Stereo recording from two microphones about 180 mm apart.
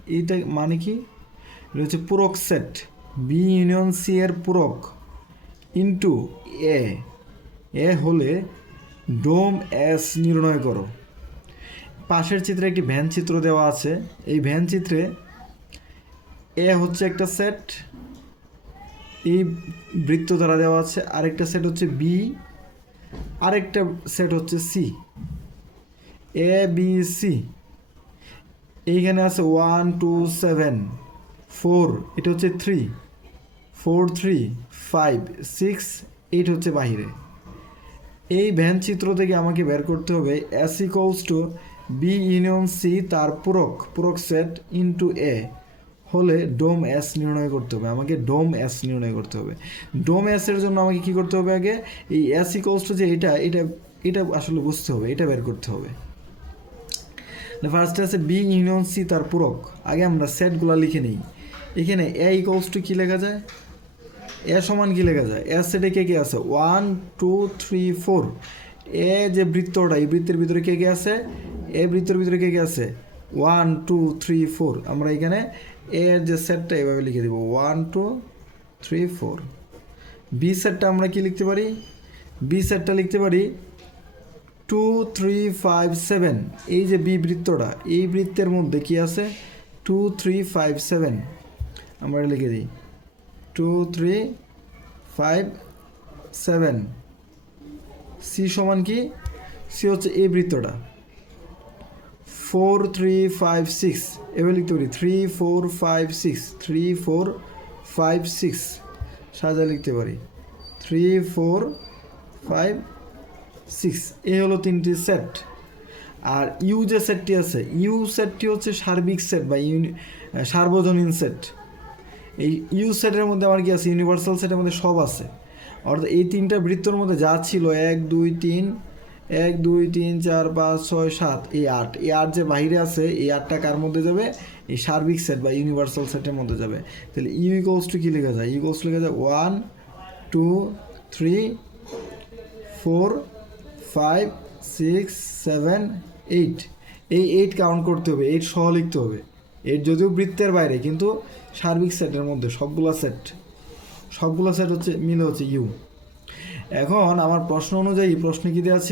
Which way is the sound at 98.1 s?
60° right (ahead or behind).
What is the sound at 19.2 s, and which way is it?
Speech, 45° right (ahead or behind).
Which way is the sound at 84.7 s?
50° right (ahead or behind).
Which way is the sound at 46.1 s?
55° right (ahead or behind).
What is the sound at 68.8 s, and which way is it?
Speech, 50° right (ahead or behind).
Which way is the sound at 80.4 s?
60° right (ahead or behind).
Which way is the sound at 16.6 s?
50° right (ahead or behind).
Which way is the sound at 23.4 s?
50° right (ahead or behind).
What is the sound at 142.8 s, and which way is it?
Speech, 50° right (ahead or behind).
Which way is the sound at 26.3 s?
50° right (ahead or behind).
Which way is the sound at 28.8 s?
50° right (ahead or behind).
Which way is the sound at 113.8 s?
55° right (ahead or behind).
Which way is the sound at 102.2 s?
55° right (ahead or behind).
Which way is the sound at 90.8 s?
50° right (ahead or behind).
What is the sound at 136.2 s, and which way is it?
Speech, 55° right (ahead or behind).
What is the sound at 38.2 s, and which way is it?
Speech, 50° right (ahead or behind).